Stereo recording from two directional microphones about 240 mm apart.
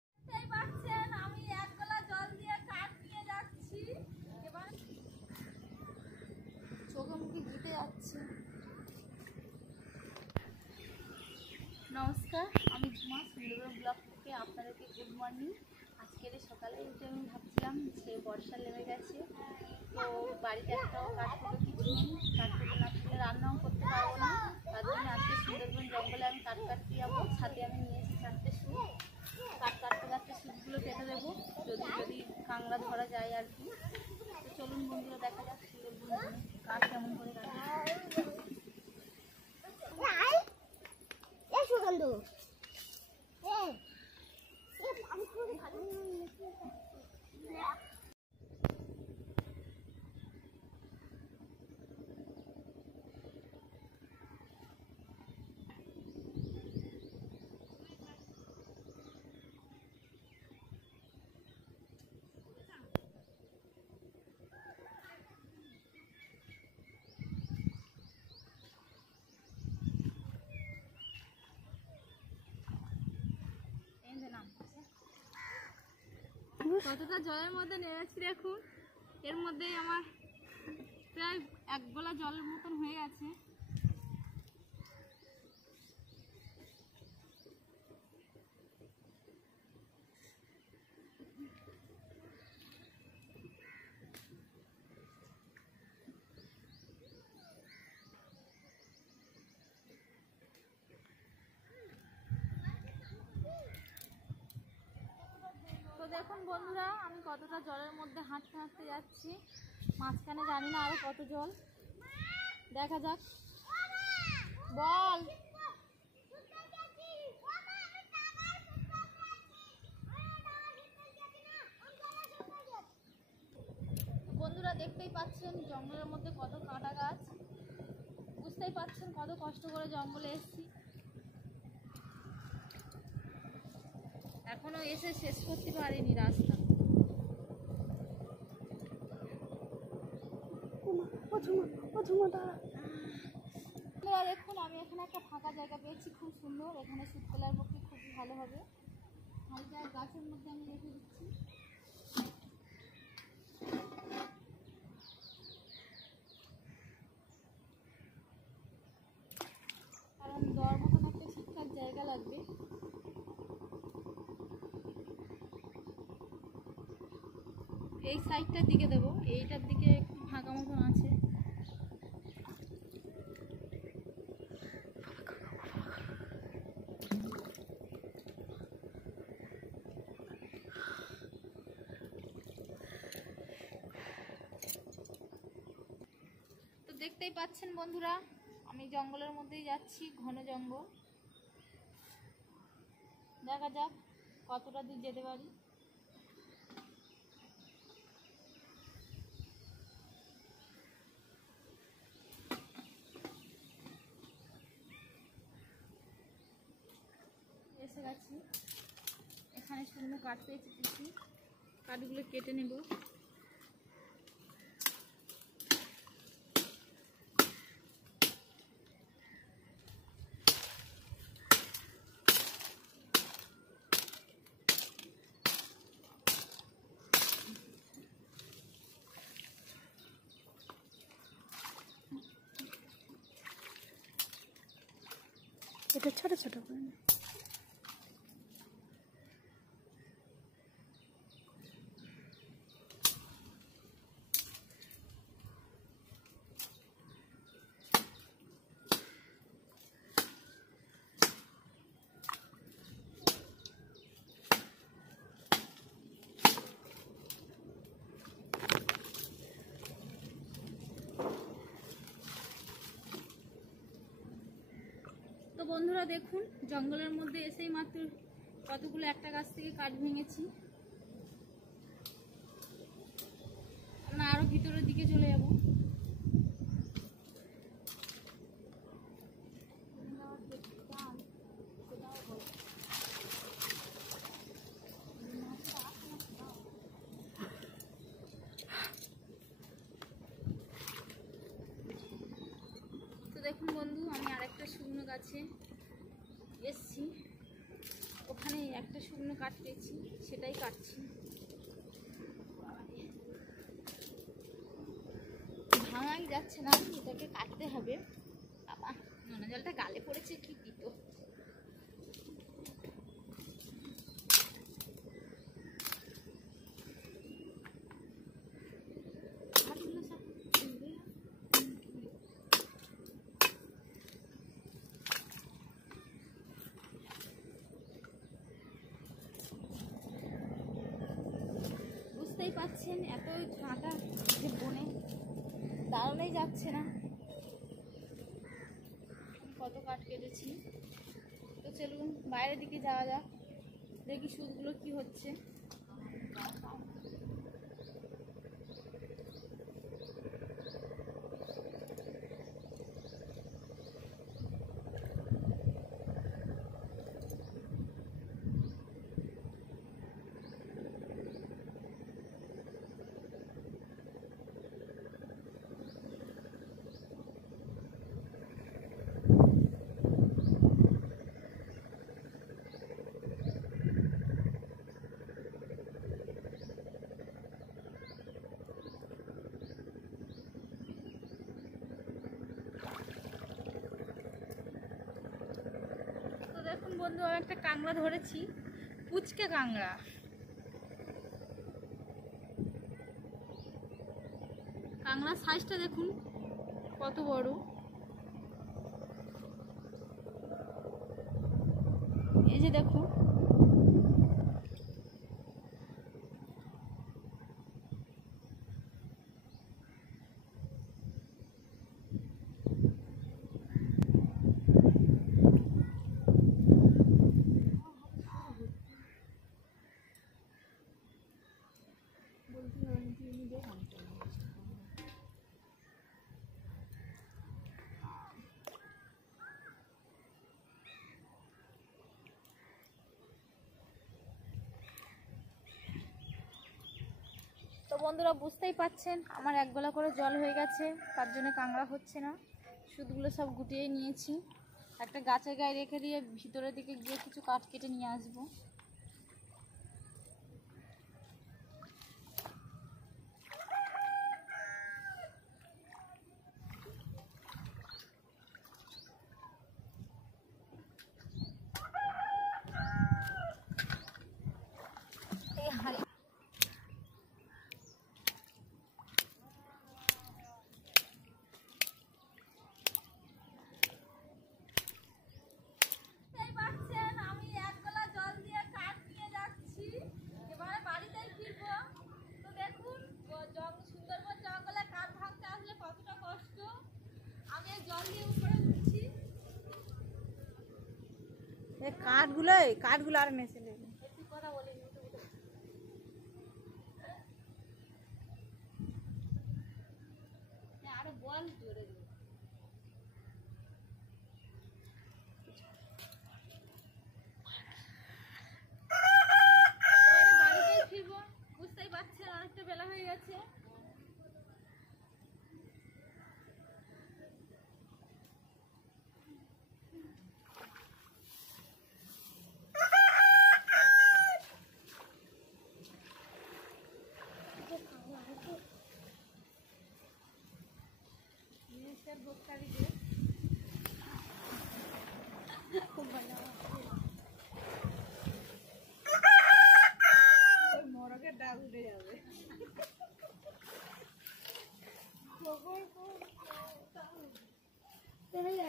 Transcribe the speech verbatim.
আমি এক গলা জল দিয়ে কাঠ নিয়ে যাচ্ছি, এবার চোখে মুখে জিতে যাচ্ছি। নমস্কার, আমি ঝুমা, সুন্দরবন ব্লগ থেকে আপনাদেরকে গুড মর্নিং। আজকের সকালে উঠে আমি ভাবছিলাম যে বর্ষা নেমে গেছে, তো বাড়িতে একটাও কাঠগুলো কিছু নেই, কাঠগুলো না থাকলে রান্নাও করতে পারবো না। তার জন্য আজকে সুন্দরবন জঙ্গলে আমি কাঠ কাটতে যাবো। সাথে আমি নিয়েছি চারটে সুখ, কাঠ কাটতে কাটতে সুখগুলো কেটে দেবো, যদি যদি কাঁকড়া ধরা যায় আর কি। তো চলুন বন্ধুরা, দেখা যাক সুন্দরবন কাঠ কেমন করে কাটে। কতটা জলের মধ্যে নেমেছি দেখুন, এর মধ্যেই আমার প্রায় এক গলা জলের মতন হয়ে গেছে। দেখুন বন্ধুরা, আমি কতটা জলের মধ্যে হাঁটতে হাঁটতে যাচ্ছি, মাঝখানে জানি না আরো কত জল, দেখা যাক। বল বন্ধুরা, দেখতেই পাচ্ছেন জঙ্গলের মধ্যে কত কাঁটা গাছ, বুঝতেই পাচ্ছেন কত কষ্ট করে জঙ্গলে এসেছি। এখনো এসে শেষ করতে পারিনি রাস্তা। দেখুন, আমি এখানে একটা ফাঁকা জায়গা পেয়েছি, খুব সুন্দর, এখানে শীত তোলার পক্ষে খুবই ভালো হবে। হালকা গাছের মধ্যে আমি রেখে দিচ্ছি। কারণ দেওয়ার মতন একটা ঠিকঠাক জায়গা লাগবে। এই সাইডটার দিকে দেবো, এইটার দিকে একটু ফাঁকা মতন আছে। তো দেখতেই পাচ্ছেন বন্ধুরা, আমি জঙ্গলের মধ্যেই যাচ্ছি, ঘন জঙ্গল। দেখা যাক কতটা দূর যেতে পারি। এসে গেছি, এখানে শুকনো কাঠ পেয়েছি কিছু, কাঠগুলো কেটে নেব। এটা ছোট ছোট করে তো বন্ধুরা দেখুন, জঙ্গলের মধ্যে এসেই মাত্র কতগুলো একটা গাছ থেকে কাঠ ভেঙেছি। আমরা আরো ভিতরের দিকে চলে যাব। তো দেখুন বন্ধু, আমি আরেকটা শুকনো গাছে এসছি, ওখানে একটা শুকনো কাঠ পেয়েছি, সেটাই কাটছি। ভাঙাই যাচ্ছে না, এটাকে কাটতে হবে। বাবা, নোনা জলটা গালে পড়েছে, কি দিত। বুঝতেই পাচ্ছেন এত ঝাঁটা যে বনে দাঁড়ানোই যাচ্ছে না। কত কাঠ কেটেছি। তো চলুন বাইরের দিকে যাওয়া যাক, দেখি সুদগুলো কি হচ্ছে। দেখুন বন্ধু, আমি একটা কাঁকড়া ধরেছি, পুচকে কাঁকড়া। কাঁকড়ার সাইজটা দেখুন কত বড়। এই যে দেখুন, তো বন্ধুরা বুঝতেই পাচ্ছেন আমার এক গলা করে জল হয়ে গেছে, তার জন্য কাঁকড়া হচ্ছে না। সুদগুলো সব গুটিয়ে নিয়েছি, একটা গাছের গায়ে রেখে দিয়ে ভিতরের দিকে গিয়ে কিছু কাঠ কেটে নিয়ে আসবো। কাঠগুলো কাঠগুলো আর মেশে নেবে, কথা বলি। আরো বল জোরে জোরে। বাড়িতেই ফিরবো, বুঝতেই পারছেন অনেকটা বেলা হয়ে গেছে। মরকের ডাক উঠে যাবে।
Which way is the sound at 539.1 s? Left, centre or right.
Left.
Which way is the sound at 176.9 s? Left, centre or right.
Centre.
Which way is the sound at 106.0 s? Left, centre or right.
Centre.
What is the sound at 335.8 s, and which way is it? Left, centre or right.
A woman's voice, centre.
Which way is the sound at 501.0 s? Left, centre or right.
Centre.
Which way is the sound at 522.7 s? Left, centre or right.
Left.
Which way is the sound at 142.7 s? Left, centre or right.
Centre.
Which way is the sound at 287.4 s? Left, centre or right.
Centre.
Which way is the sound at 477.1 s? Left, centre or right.
Centre.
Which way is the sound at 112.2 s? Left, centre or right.
Centre.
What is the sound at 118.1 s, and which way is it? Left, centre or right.
Children playing, centre.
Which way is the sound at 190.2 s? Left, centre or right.
Centre.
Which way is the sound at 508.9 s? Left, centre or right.
Left.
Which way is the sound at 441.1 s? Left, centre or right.
Centre.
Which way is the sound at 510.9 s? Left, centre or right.
Centre.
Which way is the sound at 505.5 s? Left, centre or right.
Right.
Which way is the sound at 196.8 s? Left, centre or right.
Centre.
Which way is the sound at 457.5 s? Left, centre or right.
Centre.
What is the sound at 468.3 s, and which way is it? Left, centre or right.
Whip, left.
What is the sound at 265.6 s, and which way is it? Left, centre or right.
A woman's voice, centre.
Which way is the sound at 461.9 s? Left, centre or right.
Centre.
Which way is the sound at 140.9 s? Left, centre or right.
Centre.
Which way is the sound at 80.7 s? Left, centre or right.
Centre.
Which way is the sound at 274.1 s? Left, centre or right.
Centre.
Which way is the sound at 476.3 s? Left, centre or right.
Centre.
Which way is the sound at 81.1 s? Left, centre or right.
Centre.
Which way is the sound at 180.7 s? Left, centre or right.
Centre.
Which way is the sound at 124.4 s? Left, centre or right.
Centre.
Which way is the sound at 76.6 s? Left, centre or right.
Centre.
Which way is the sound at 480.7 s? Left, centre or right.
Centre.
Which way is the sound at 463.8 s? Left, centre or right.
Centre.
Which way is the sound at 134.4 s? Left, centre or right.
Centre.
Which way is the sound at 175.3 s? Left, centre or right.
Centre.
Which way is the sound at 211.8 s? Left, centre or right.
Centre.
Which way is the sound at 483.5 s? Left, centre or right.
Centre.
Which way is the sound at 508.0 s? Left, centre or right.
Centre.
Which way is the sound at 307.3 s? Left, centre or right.
Centre.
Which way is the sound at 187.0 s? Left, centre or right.
Centre.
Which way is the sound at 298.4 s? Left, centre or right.
Centre.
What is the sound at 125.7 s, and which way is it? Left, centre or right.
Speech, centre.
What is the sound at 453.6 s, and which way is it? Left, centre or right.
Chicken, left.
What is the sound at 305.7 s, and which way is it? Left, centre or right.
Whip, centre.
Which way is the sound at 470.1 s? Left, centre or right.
Left.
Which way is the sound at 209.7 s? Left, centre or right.
Centre.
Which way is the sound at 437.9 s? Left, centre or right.
Centre.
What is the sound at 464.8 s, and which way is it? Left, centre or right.
Wild animals, centre.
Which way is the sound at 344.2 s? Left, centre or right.
Centre.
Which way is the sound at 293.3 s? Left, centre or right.
Centre.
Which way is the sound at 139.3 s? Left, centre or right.
Centre.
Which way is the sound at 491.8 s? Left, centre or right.
Centre.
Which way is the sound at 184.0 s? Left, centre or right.
Centre.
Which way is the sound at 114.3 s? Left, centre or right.
Centre.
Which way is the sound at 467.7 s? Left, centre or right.
Left.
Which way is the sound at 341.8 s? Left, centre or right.
Centre.